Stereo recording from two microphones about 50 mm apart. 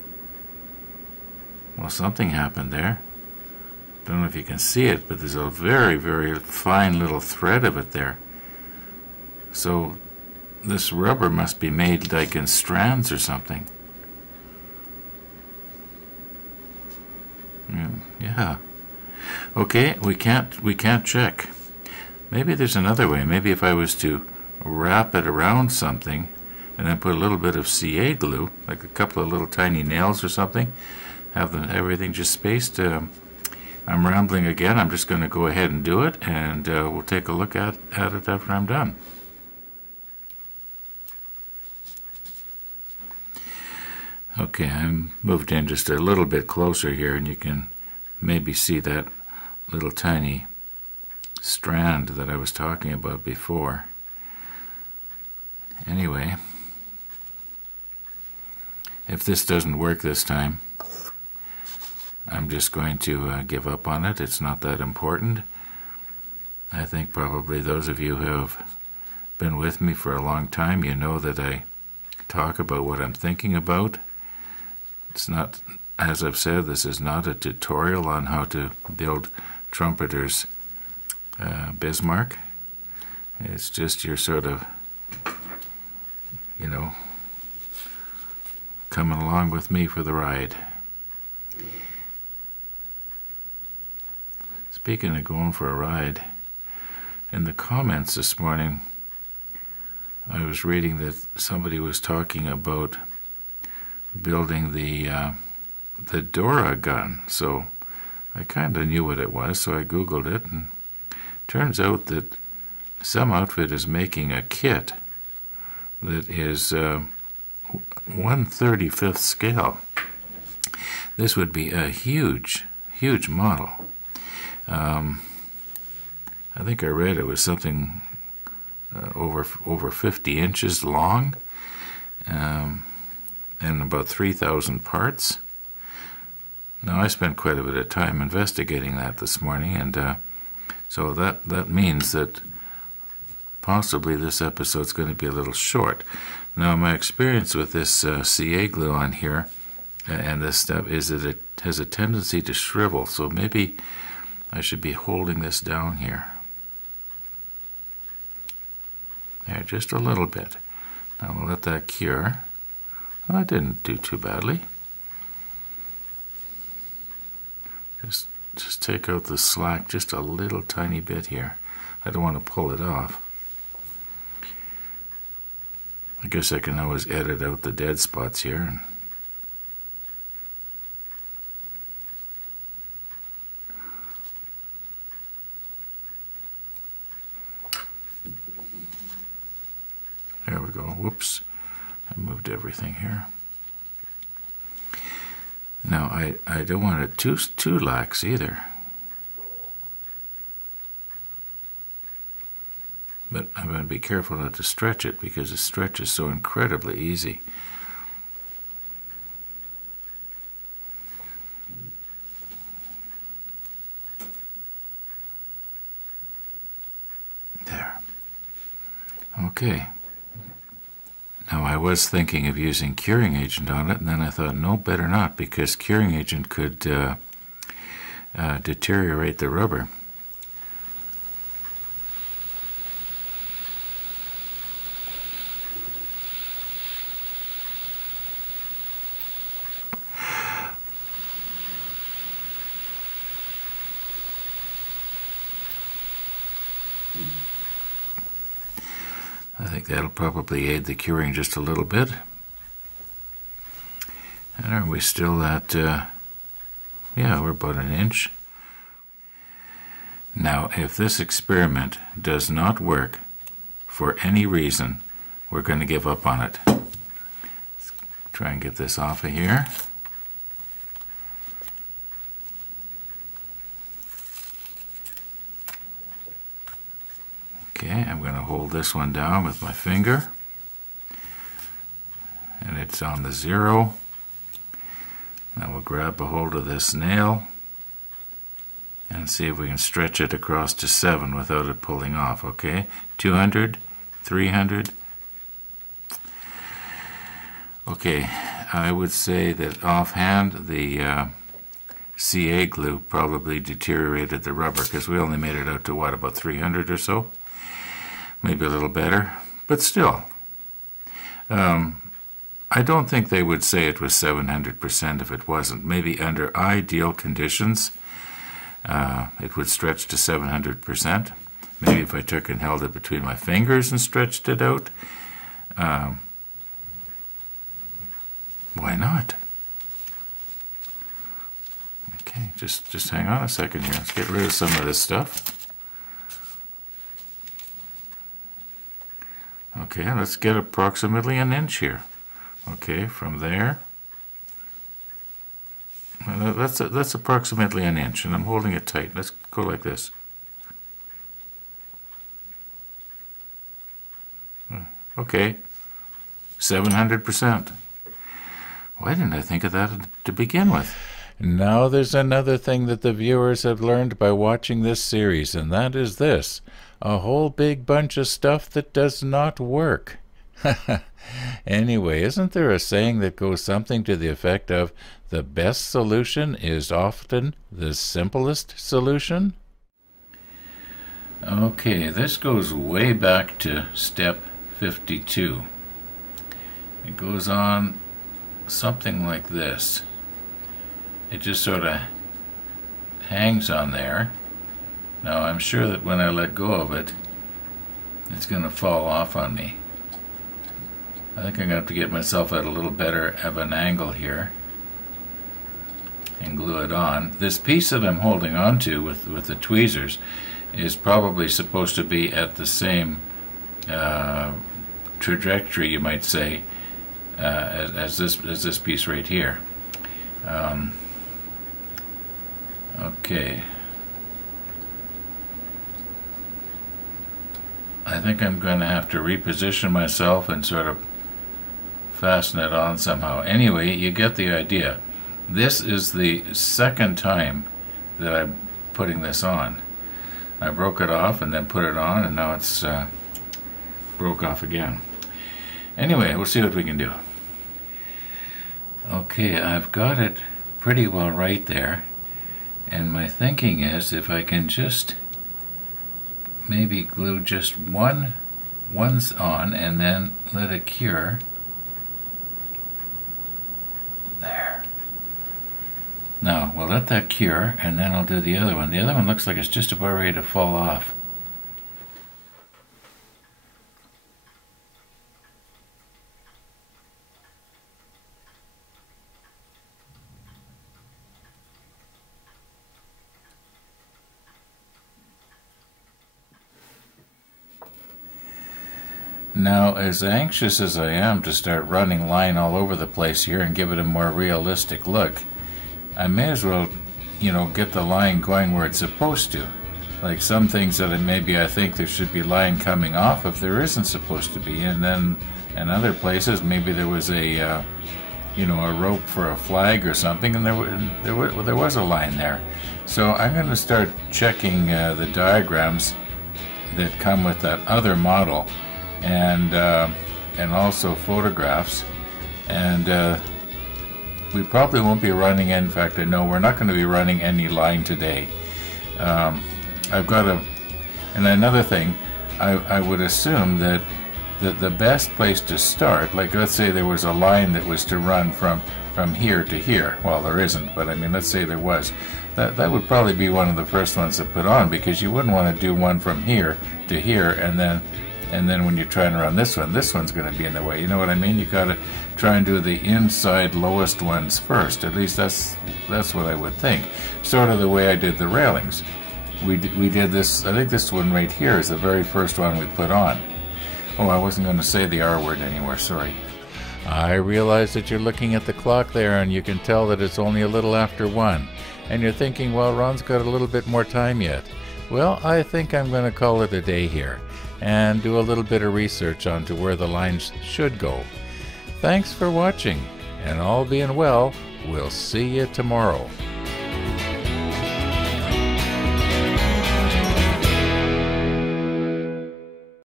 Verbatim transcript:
Well, something happened there. Don't know if you can see it, but there's a very, very fine little thread of it there. So this rubber must be made like in strands or something. Yeah. Okay, we can't we can't check. Maybe there's another way. Maybe if I was to wrap it around something and then put a little bit of C A glue, like a couple of little tiny nails or something, have the, everything just spaced. Um, I'm rambling again. I'm just going to go ahead and do it, and uh, we'll take a look at, at it after I'm done. Okay, I'm moved in just a little bit closer here, and you can maybe see that little tiny strand that I was talking about before. Anyway, if this doesn't work this time, I'm just going to uh, give up on it. It's not that important. I think probably those of you who have been with me for a long time, you know that I talk about what I'm thinking about. It's not, as I've said, this is not a tutorial on how to build Trumpeter's uh, Bismarck. It's just your sort of, you know, coming along with me for the ride. Speaking of going for a ride, in the comments this morning, I was reading that somebody was talking about building the uh, the Dora gun. So I kind of knew what it was, so I googled it, and it turns out that some outfit is making a kit that is uh, one thirty-fifth scale. This would be a huge, huge model. Um, I think I read it was something uh, over over fifty inches long, um, and about three thousand parts. Now, I spent quite a bit of time investigating that this morning, and uh, so that, that means that possibly this episode's going to be a little short. Now, my experience with this uh, C A glue on here uh, and this stuff is that it has a tendency to shrivel, so maybe I should be holding this down here. There, just a little bit. Now we'll let that cure. Well, it didn't do too badly. Just, just take out the slack just a little tiny bit here. I don't want to pull it off. I guess I can always edit out the dead spots here. There we go. Whoops. I moved everything here. Now, I, I don't want it too, too lax either. But I'm going to be careful not to stretch it because the stretch is so incredibly easy. There. Okay. Now I was thinking of using curing agent on it, and then I thought, no, better not, because curing agent could uh, uh, deteriorate the rubber. I think that'll probably aid the curing just a little bit. And are we still at, uh, yeah, we're about an inch. Now, if this experiment does not work for any reason, we're going to give up on it. Let's try and get this off of here. Okay, I'm going to hold this one down with my finger, and it's on the zero. Now we'll grab a hold of this nail and see if we can stretch it across to seven without it pulling off. Okay, two hundred, three hundred. Okay, I would say that offhand the uh, C A glue probably deteriorated the rubber, because we only made it out to, what, about three hundred or so? Maybe a little better, but still. Um, I don't think they would say it was seven hundred percent if it wasn't. Maybe under ideal conditions, uh, it would stretch to seven hundred percent. Maybe if I took and held it between my fingers and stretched it out. Um, why not? Okay, just, just hang on a second here. Let's get rid of some of this stuff. Okay, let's get approximately an inch here. Okay, from there. Well, that's, that's approximately an inch, and I'm holding it tight. Let's go like this. Okay, seven hundred percent. Why didn't I think of that to begin with? Now there's another thing that the viewers have learned by watching this series, and that is this. A whole big bunch of stuff that does not work. Anyway, isn't there a saying that goes something to the effect of, the best solution is often the simplest solution? Okay, this goes way back to step fifty-two. It goes on something like this. It just sort of hangs on there. Now I'm sure that when I let go of it, it's going to fall off on me. I think I'm going to have to get myself at a little better of an angle here and glue it on. This piece that I'm holding on to with, with the tweezers is probably supposed to be at the same uh, trajectory, you might say, uh, as, as, this, as this piece right here. Um, Okay, I think I'm going to have to reposition myself and sort of fasten it on somehow. Anyway, you get the idea. This is the second time that I'm putting this on. I broke it off and then put it on, and now it's uh, broke off again. Anyway, we'll see what we can do. Okay, I've got it pretty well right there. And my thinking is, if I can just maybe glue just one one's on and then let it cure. There. Now, we'll let that cure, and then I'll do the other one. The other one looks like it's just about ready to fall off. Now, as anxious as I am to start running line all over the place here and give it a more realistic look, I may as well, you know, get the line going where it's supposed to. Like some things that maybe I think there should be line coming off if there isn't supposed to be, and then in other places maybe there was a, uh, you know, a rope for a flag or something, and there, there, well, there was a line there. So I'm going to start checking uh, the diagrams that come with that other model, and uh, and also photographs, and uh, we probably won't be running, in fact I know we're not going to be running any line today. Um, I've got a, and another thing, I, I would assume that the, the best place to start, like let's say there was a line that was to run from, from here to here, well there isn't, but I mean let's say there was, that, that would probably be one of the first ones to put on, because you wouldn't want to do one from here to here and then And then when you're trying to run this one, this one's going to be in the way. You know what I mean? You got to try and do the inside lowest ones first. At least that's that's what I would think. Sort of the way I did the railings. We d we did this. I think this one right here is the very first one we put on. Oh, I wasn't going to say the R word anymore. Sorry. I realize that you're looking at the clock there, and you can tell that it's only a little after one. And you're thinking, well, Ron's got a little bit more time yet. Well, I think I'm going to call it a day here and do a little bit of research onto where the lines should go. Thanks for watching, and all being well, we'll see you tomorrow.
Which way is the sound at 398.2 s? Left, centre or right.
Left.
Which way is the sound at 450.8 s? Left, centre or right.
Left.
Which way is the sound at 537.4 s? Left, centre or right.
Left.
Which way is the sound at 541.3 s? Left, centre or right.
Left.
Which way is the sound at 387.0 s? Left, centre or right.
Left.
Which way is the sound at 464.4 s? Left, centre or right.
Left.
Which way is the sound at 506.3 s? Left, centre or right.
Left.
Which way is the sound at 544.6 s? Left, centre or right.
Left.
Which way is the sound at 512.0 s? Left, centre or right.
Left.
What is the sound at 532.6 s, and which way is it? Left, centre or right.
Speech, left.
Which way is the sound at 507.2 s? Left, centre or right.
Left.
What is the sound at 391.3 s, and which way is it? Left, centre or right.
Speech, left.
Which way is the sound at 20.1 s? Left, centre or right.
Centre.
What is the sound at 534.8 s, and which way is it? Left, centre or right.
Speech, left.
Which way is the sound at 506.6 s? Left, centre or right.
Left.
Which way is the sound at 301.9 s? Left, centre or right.
Centre.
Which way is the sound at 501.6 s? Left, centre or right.
Left.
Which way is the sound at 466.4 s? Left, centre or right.
Left.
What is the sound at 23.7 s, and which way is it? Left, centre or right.
A man's voice, centre.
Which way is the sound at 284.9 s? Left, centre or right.
Centre.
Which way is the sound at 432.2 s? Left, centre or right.
Left.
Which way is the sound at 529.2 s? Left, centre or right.
Left.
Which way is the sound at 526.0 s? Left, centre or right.
Left.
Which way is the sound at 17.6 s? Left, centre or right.
Centre.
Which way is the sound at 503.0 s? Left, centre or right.
Left.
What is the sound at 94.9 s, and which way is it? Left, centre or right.
Speech, centre.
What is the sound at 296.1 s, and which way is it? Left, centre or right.
Snort, centre.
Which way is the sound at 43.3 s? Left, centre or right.
Centre.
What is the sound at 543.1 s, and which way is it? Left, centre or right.
Speech, left.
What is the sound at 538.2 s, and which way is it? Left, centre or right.
Speech, left.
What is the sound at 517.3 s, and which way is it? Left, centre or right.
Speech, left.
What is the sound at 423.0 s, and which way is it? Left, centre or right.
Speech, left.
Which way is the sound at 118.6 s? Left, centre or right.
Centre.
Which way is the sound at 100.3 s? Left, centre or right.
Centre.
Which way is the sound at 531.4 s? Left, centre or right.
Left.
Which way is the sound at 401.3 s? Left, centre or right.
Left.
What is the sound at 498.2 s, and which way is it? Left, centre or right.
Speech, left.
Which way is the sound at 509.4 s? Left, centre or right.
Left.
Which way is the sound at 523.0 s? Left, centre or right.
Left.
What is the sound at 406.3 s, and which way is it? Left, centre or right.
A man's voice, left.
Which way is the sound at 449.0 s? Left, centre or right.
Left.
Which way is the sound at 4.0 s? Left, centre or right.
Centre.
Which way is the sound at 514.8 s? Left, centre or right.
Left.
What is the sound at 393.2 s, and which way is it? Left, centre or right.
Speech, left.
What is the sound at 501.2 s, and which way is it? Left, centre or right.
Speech, left.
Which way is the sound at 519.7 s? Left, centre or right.
Left.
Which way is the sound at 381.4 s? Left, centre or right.
Left.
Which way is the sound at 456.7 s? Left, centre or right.
Left.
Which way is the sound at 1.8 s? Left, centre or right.
Centre.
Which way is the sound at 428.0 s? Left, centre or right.
Left.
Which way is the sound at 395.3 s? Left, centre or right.
Left.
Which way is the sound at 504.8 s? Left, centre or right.
Left.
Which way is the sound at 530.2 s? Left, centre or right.
Left.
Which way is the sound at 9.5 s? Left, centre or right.
Centre.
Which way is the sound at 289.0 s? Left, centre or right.
Centre.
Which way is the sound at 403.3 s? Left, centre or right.
Left.